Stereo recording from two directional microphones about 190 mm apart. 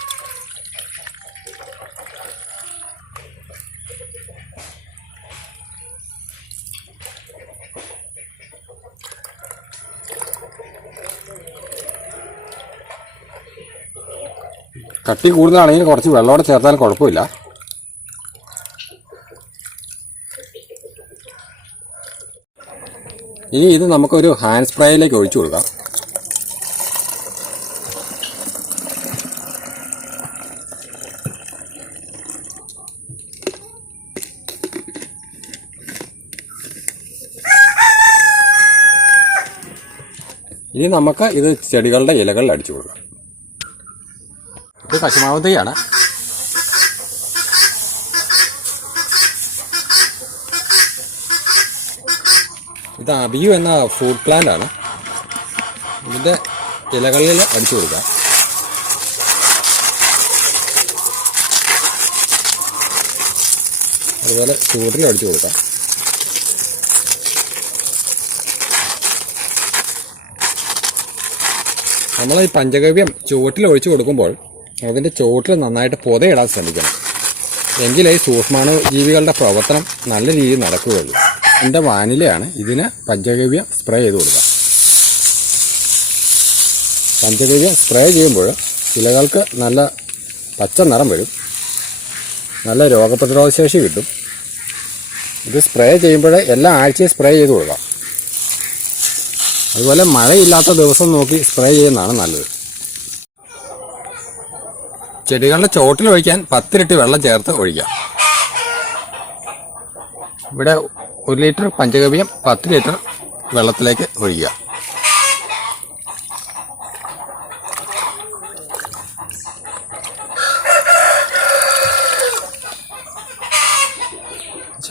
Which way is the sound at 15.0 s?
20° left (ahead or behind).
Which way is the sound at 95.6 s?
20° left (ahead or behind).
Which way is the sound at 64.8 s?
55° right (ahead or behind).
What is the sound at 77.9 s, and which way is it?
Speech, 55° right (ahead or behind).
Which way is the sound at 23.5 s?
25° left (ahead or behind).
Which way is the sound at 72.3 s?
60° right (ahead or behind).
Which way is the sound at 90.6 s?
30° left (ahead or behind).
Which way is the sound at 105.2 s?
15° left (ahead or behind).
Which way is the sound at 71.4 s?
10° right (ahead or behind).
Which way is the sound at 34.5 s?
15° right (ahead or behind).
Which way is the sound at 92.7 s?
30° left (ahead or behind).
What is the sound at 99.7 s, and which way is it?
Speech, 30° left (ahead or behind).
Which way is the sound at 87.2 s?
35° left (ahead or behind).